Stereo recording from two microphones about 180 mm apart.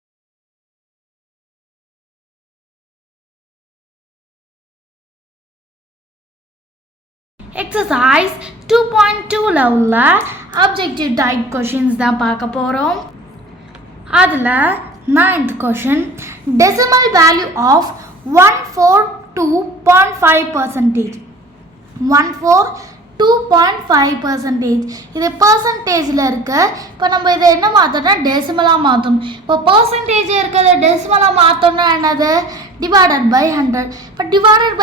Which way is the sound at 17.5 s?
20° right (ahead or behind).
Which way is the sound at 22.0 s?
20° right (ahead or behind).